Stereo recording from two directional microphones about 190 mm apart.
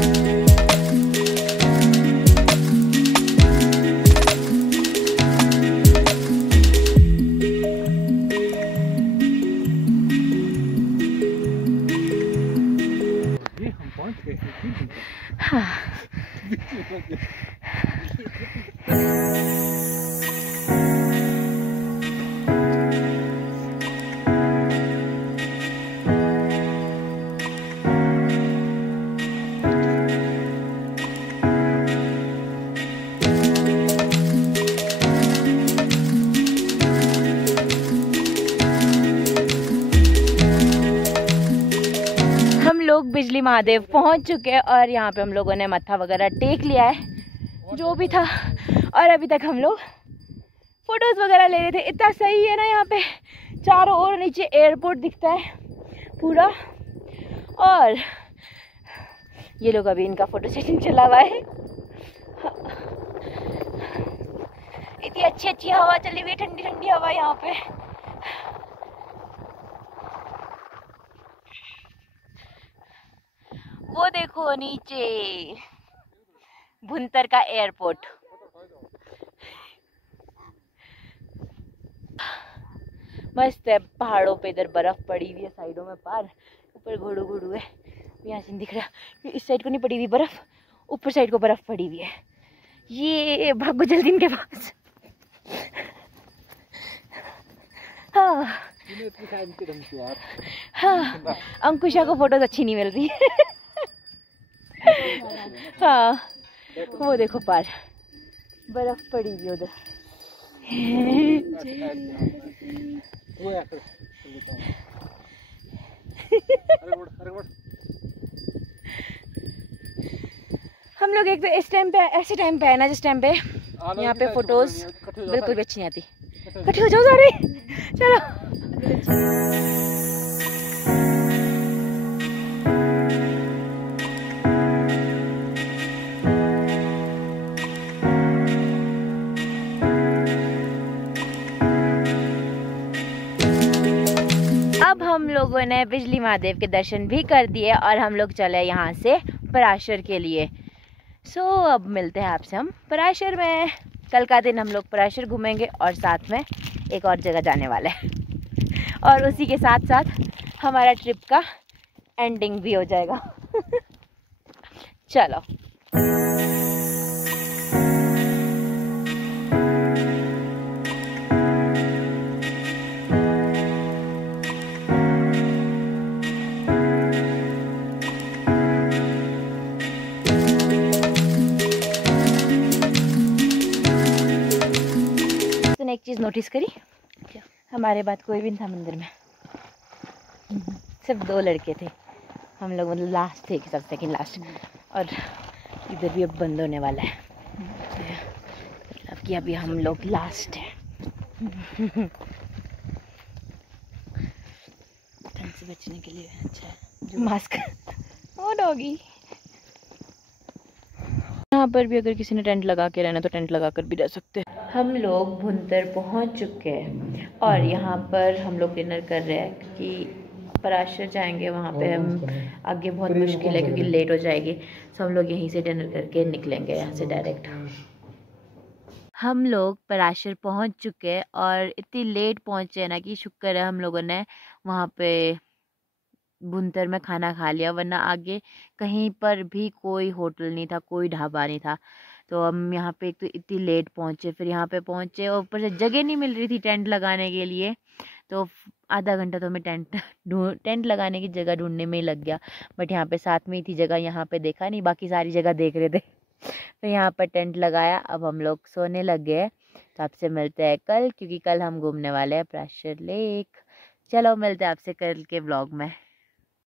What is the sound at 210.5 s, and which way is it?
Livestock, 20° right (ahead or behind).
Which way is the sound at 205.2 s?
30° right (ahead or behind).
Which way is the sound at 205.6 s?
30° right (ahead or behind).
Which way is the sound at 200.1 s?
Centre (ahead or behind).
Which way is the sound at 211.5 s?
Centre (ahead or behind).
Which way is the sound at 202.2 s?
25° right (ahead or behind).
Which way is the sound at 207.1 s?
Centre (ahead or behind).